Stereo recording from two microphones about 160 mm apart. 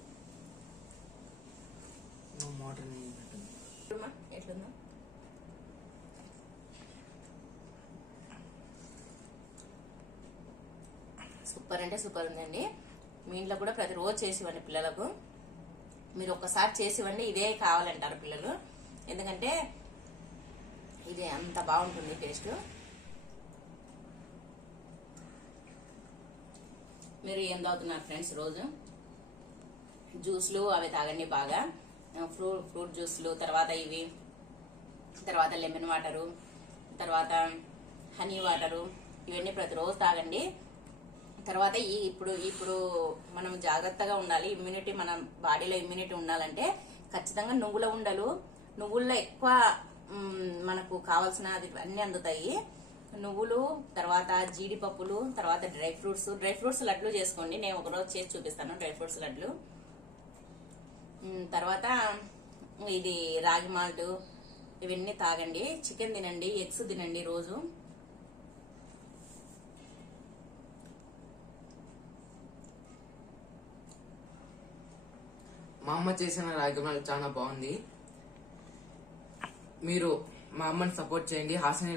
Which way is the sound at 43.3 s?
30° right (ahead or behind).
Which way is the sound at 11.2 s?
15° right (ahead or behind).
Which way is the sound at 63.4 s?
25° right (ahead or behind).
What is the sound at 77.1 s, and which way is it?
Speech, centre (ahead or behind).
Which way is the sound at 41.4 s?
30° right (ahead or behind).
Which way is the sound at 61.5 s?
30° right (ahead or behind).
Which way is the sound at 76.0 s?
20° left (ahead or behind).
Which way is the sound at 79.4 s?
Centre (ahead or behind).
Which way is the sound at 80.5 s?
10° left (ahead or behind).